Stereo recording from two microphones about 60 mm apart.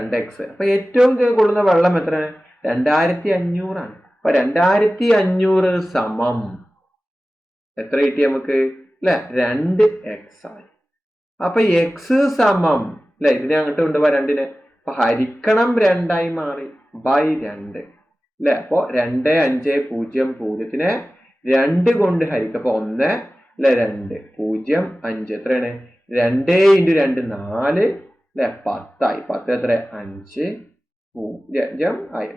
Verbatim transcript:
രണ്ട് എക്സ്. അപ്പൊ ഏറ്റവും കൊള്ളുന്ന വെള്ളം എത്രയാണ്? രണ്ടായിരത്തി അഞ്ഞൂറാണ്. അപ്പൊ രണ്ടായിരത്തി അഞ്ഞൂറ് സമം എത്ര കിട്ടി നമുക്ക് അല്ലെ? രണ്ട് എക്സ് ആയി. അപ്പൊ എക്സ് സമം അല്ലെ, ഇതിനെ അങ്ങോട്ട് കൊണ്ടുപോവാ രണ്ടിനെ, അപ്പൊ ഹരിക്കണം രണ്ടായി മാറി, ബൈ രണ്ട് അല്ലെ. അപ്പൊ രണ്ട് അഞ്ച് പൂജ്യം പൂജ്യത്തിനെ രണ്ട് കൊണ്ട് ഹരിക്കുക. അപ്പൊ ഒന്ന് അല്ലെ രണ്ട് പൂജ്യം അഞ്ച് എത്രയാണ്? രണ്ട് ഇൻറ്റു രണ്ട് നാല് അല്ലെ പത്തായി. പത്ത് എത്ര? അഞ്ച് പൂജ്യം ആയി.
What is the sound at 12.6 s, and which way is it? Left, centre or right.
Speech, centre.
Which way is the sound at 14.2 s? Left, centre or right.
Left.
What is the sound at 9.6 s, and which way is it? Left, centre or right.
Speech, centre.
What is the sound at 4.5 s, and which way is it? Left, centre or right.
Speech, centre.